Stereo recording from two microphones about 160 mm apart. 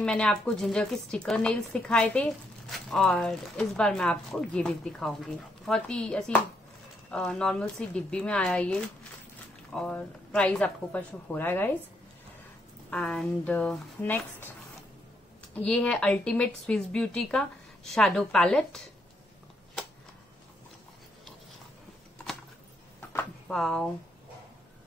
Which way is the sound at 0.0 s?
5° left (ahead or behind).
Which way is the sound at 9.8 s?
5° left (ahead or behind).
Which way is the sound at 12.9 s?
5° left (ahead or behind).